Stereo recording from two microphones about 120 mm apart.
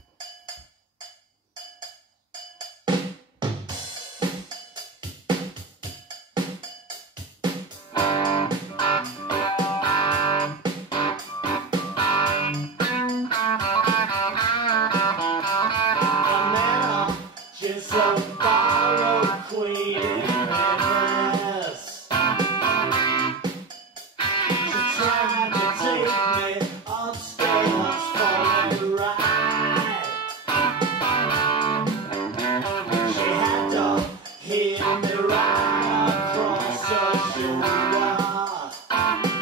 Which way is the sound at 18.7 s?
40° left (ahead or behind).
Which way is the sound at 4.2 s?
40° right (ahead or behind).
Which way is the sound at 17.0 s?
40° right (ahead or behind).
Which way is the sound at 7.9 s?
40° left (ahead or behind).